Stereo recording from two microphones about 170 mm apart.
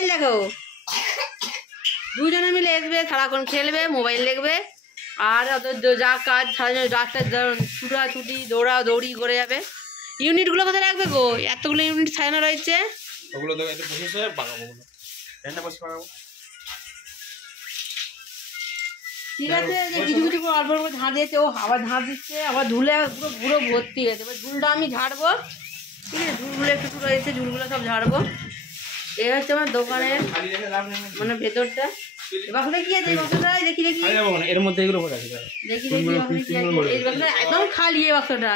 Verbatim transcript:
দেখো দুজনে মিলে আসবে, সারাক্ষণ খেলবে, মোবাইল দেখবে, আর যা কাজ সারা রাস্তায় ছুটাছুটি দৌড়া দৌড়ি করে যাবে। ইউনিটগুলো কোথায় রাখবে গো? এতগুলো ইউনিট সাজানো রয়েছে, ওগুলো তো একটু বসে পাকাবো, এখানে বসে পাকাবো। ঠিক আছে, কিছু কিছু অল্প অল্প ঝাঁ দিয়েছে, ও আবার ঝাঁ দিচ্ছে, আবার ধুলে পুরো পুরো ভর্তি হয়েছে। এবার ঝুলটা আমি ঝাড়বো, ঠিক আছে, ঝুলগুলো একটু একটু রয়েছে, ঝুলগুলো সব ঝাড়বো। এই হচ্ছে আমার দোকানের মানে ভেতরটা। বাক্সটা কি আছে? বাক্সটা দেখি দেখি এর মধ্যে এগুলো দেখি দেখি, এই বাক্সটা একদম খালি, এই বাক্সটা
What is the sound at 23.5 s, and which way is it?
A woman's voice, 30° left (ahead or behind).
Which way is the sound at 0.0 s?
15° left (ahead or behind).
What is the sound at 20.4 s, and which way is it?
A woman's voice, 25° left (ahead or behind).